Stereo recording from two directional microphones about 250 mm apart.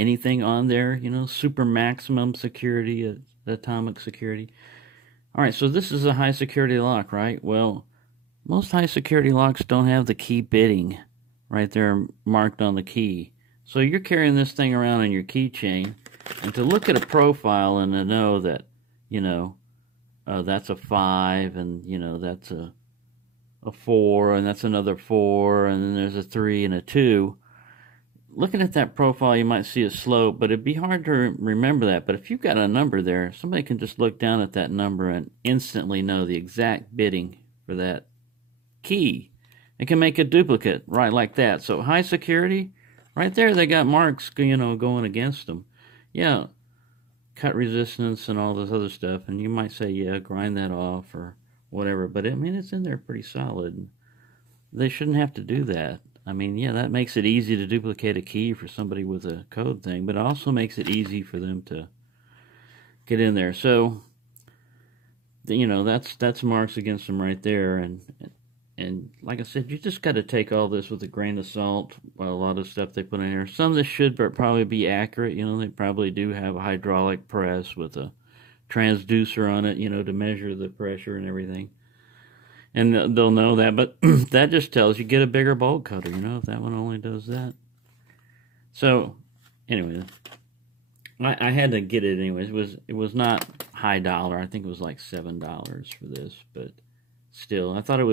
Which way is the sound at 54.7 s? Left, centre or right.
Right.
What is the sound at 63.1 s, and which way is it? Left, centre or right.
Speech, right.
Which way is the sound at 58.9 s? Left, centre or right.
Right.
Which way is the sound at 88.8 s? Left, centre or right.
Right.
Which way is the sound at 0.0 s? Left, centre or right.
Right.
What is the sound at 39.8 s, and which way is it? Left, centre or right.
Speech, right.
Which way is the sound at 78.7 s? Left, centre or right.
Right.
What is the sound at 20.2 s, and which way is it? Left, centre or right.
Speech, right.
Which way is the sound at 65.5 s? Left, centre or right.
Right.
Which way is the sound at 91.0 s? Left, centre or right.
Right.